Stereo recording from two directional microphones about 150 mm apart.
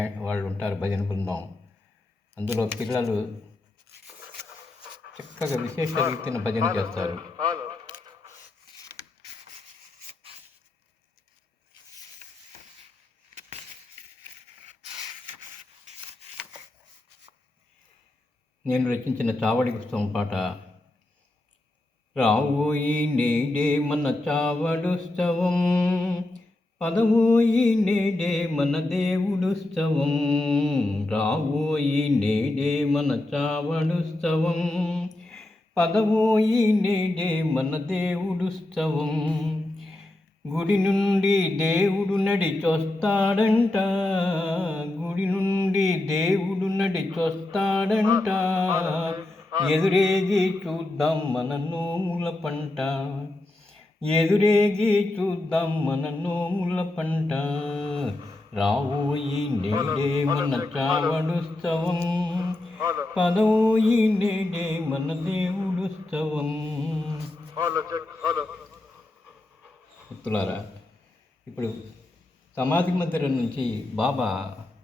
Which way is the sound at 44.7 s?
15° right (ahead or behind).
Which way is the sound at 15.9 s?
50° right (ahead or behind).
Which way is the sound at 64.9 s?
Centre (ahead or behind).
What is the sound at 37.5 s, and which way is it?
Mantra, 5° left (ahead or behind).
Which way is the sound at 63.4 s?
10° right (ahead or behind).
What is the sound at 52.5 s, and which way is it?
Mantra, 5° left (ahead or behind).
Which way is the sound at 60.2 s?
25° right (ahead or behind).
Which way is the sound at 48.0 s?
20° right (ahead or behind).